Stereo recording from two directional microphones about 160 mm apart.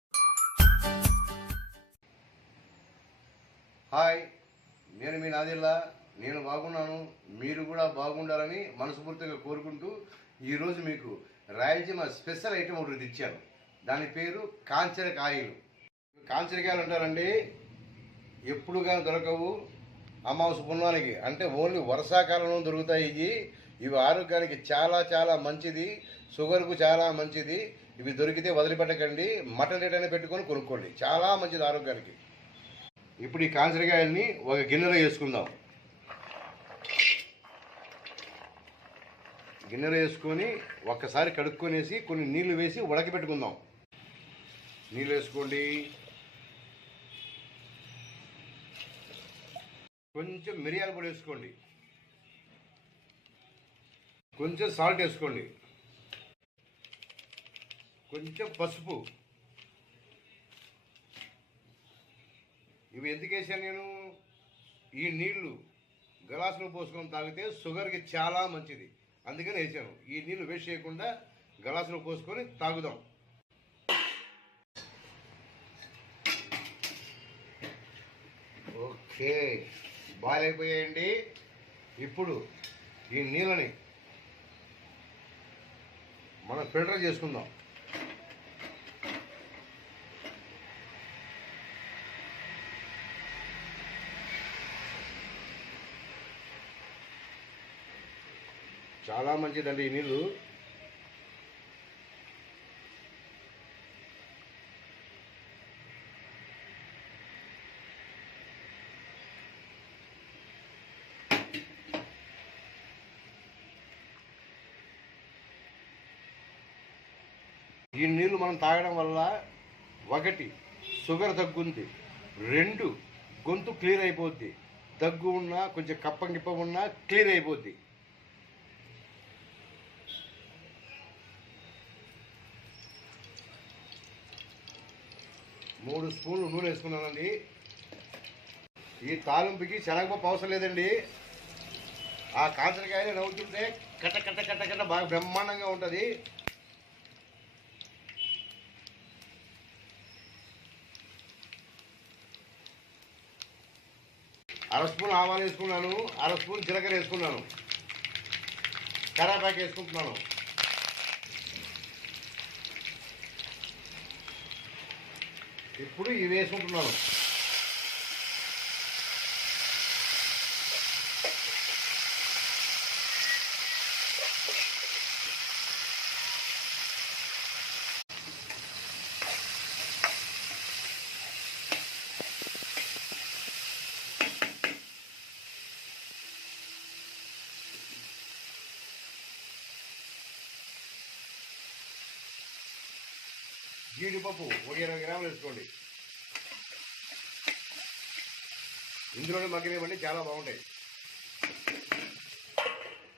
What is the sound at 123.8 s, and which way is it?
Speech, centre (ahead or behind).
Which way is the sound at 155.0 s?
10° right (ahead or behind).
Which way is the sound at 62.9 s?
5° right (ahead or behind).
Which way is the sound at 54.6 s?
5° left (ahead or behind).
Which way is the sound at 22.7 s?
15° right (ahead or behind).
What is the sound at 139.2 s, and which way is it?
A man's voice, centre (ahead or behind).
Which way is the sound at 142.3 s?
Centre (ahead or behind).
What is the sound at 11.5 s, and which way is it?
A man's voice, 5° right (ahead or behind).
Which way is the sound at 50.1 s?
5° right (ahead or behind).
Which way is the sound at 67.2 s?
5° left (ahead or behind).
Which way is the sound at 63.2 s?
5° left (ahead or behind).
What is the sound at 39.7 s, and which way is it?
A man's voice, 10° right (ahead or behind).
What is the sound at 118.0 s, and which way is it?
A man's voice, centre (ahead or behind).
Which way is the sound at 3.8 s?
5° right (ahead or behind).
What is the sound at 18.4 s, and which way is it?
A man's voice, 15° right (ahead or behind).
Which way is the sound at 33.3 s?
Centre (ahead or behind).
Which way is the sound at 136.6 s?
15° right (ahead or behind).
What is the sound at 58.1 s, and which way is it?
A man's voice, 10° right (ahead or behind).